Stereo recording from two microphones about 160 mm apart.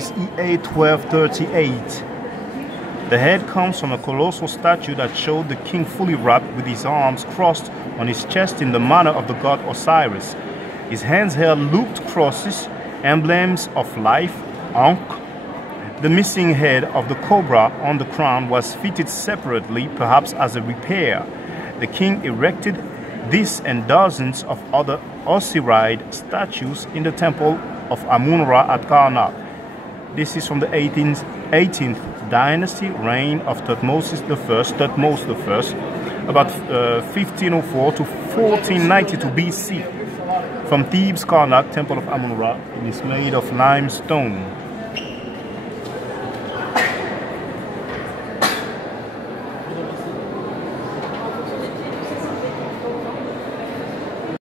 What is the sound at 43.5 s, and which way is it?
Speech, 15° right (ahead or behind).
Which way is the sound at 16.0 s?
15° right (ahead or behind).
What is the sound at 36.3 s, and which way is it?
Speech, 10° right (ahead or behind).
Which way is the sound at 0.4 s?
20° right (ahead or behind).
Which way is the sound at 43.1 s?
30° right (ahead or behind).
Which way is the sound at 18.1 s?
15° right (ahead or behind).